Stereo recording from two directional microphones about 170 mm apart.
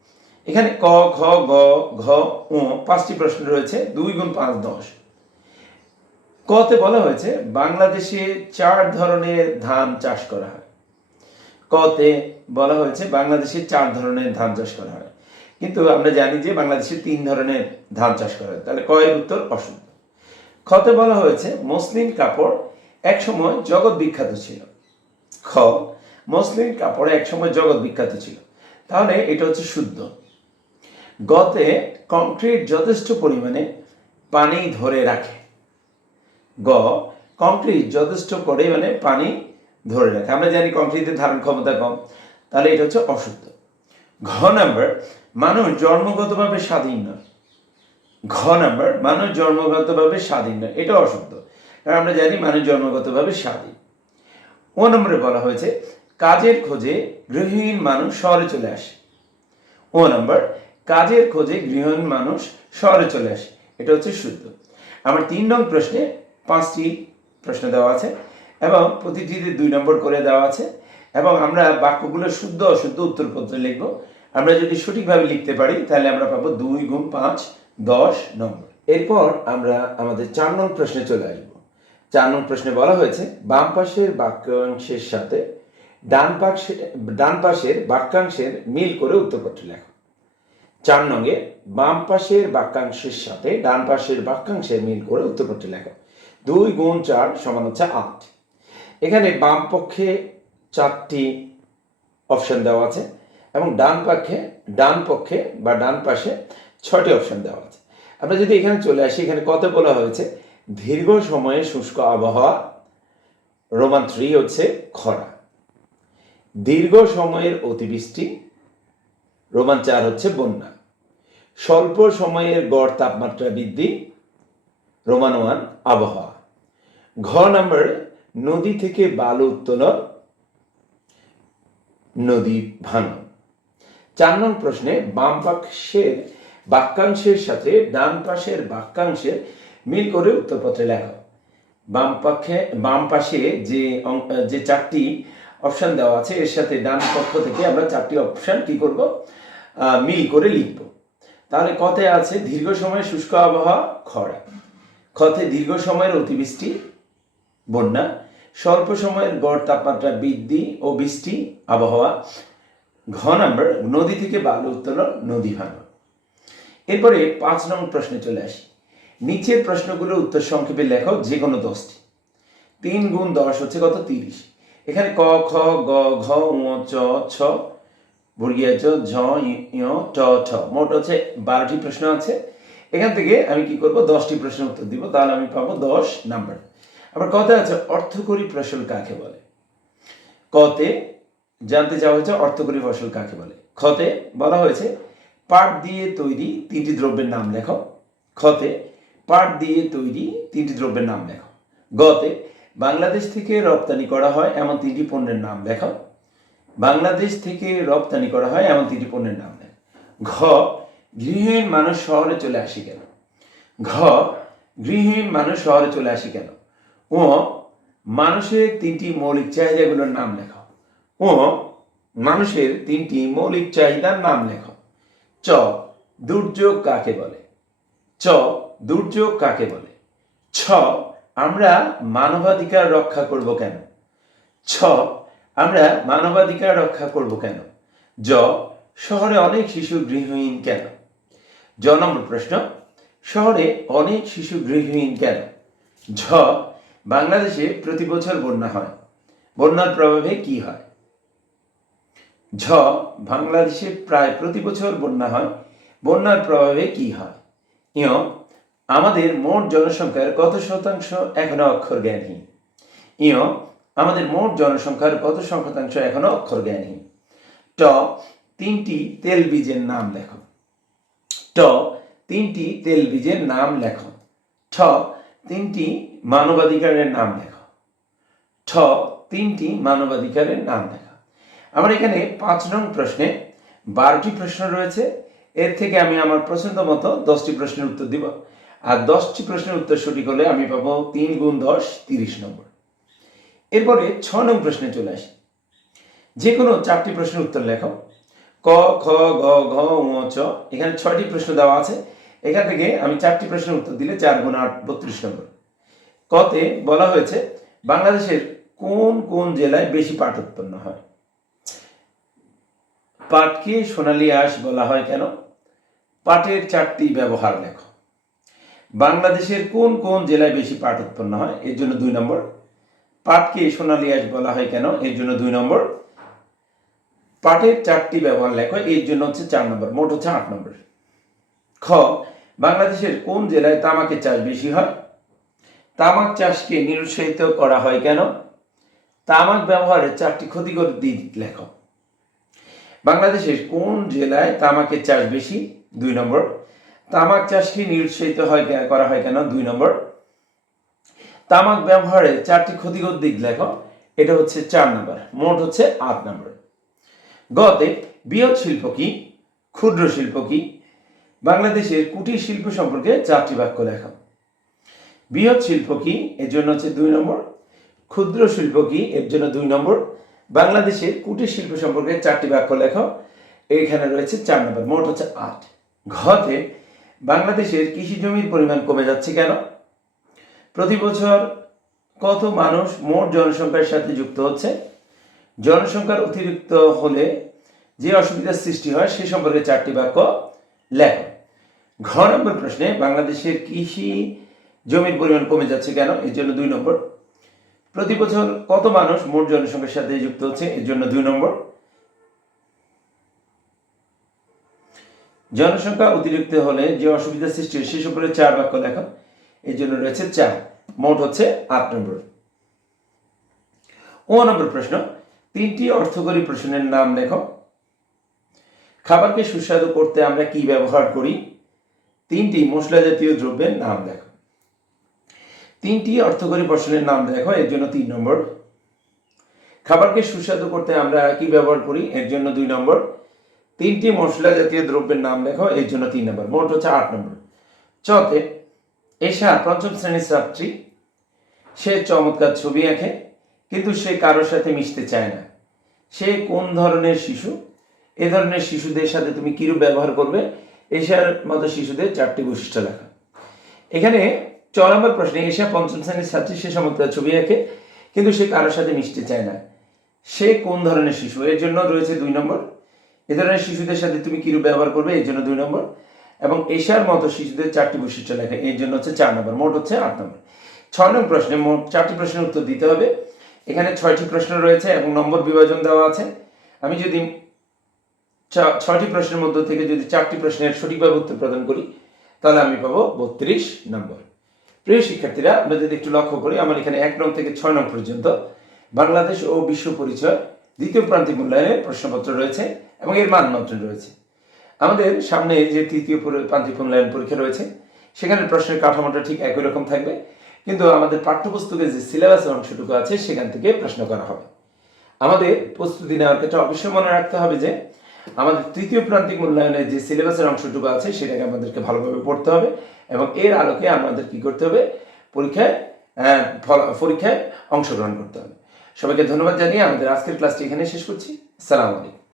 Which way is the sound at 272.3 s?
20° right (ahead or behind).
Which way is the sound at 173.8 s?
25° right (ahead or behind).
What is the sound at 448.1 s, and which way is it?
Speech, 15° right (ahead or behind).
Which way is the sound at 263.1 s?
20° right (ahead or behind).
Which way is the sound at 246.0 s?
45° left (ahead or behind).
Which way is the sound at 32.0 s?
20° right (ahead or behind).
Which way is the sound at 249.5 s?
20° right (ahead or behind).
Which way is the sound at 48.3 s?
20° right (ahead or behind).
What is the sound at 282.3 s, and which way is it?
A man's voice, 20° right (ahead or behind).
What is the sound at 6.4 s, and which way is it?
A man's voice, 20° right (ahead or behind).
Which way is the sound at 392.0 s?
25° right (ahead or behind).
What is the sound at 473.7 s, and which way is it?
Speech, 20° right (ahead or behind).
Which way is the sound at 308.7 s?
20° right (ahead or behind).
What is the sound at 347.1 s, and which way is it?
Speech, 20° right (ahead or behind).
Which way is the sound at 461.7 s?
20° right (ahead or behind).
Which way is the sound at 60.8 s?
20° right (ahead or behind).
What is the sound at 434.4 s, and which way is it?
Speech, 20° right (ahead or behind).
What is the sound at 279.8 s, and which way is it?
A man's voice, 20° right (ahead or behind).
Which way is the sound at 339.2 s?
20° right (ahead or behind).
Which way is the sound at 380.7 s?
15° right (ahead or behind).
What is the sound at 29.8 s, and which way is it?
Speech, 20° right (ahead or behind).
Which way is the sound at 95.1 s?
35° right (ahead or behind).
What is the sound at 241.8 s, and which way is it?
Speech, 20° right (ahead or behind).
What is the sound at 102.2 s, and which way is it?
Speech, 35° right (ahead or behind).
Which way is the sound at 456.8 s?
15° right (ahead or behind).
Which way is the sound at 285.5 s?
20° right (ahead or behind).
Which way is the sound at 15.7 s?
20° right (ahead or behind).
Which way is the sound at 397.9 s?
20° right (ahead or behind).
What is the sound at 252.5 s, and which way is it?
Speech, 20° right (ahead or behind).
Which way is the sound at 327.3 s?
20° right (ahead or behind).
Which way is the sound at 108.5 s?
40° right (ahead or behind).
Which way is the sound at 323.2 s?
20° right (ahead or behind).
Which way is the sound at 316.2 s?
20° right (ahead or behind).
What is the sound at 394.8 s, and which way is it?
Speech, 20° right (ahead or behind).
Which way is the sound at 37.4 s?
20° right (ahead or behind).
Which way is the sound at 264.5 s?
20° right (ahead or behind).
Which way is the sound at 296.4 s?
20° right (ahead or behind).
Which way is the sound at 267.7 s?
20° right (ahead or behind).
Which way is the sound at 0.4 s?
20° right (ahead or behind).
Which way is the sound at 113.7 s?
35° right (ahead or behind).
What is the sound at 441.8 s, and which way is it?
Speech, 20° right (ahead or behind).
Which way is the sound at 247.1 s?
20° right (ahead or behind).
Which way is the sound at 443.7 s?
20° right (ahead or behind).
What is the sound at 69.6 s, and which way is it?
Speech, 20° right (ahead or behind).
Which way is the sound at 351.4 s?
20° right (ahead or behind).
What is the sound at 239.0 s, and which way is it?
Speech, 20° right (ahead or behind).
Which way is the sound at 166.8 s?
20° right (ahead or behind).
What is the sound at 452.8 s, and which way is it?
Speech, 15° right (ahead or behind).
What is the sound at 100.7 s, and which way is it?
Speech, 35° right (ahead or behind).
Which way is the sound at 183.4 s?
20° right (ahead or behind).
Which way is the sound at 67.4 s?
20° right (ahead or behind).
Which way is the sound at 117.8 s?
35° right (ahead or behind).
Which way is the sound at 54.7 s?
20° right (ahead or behind).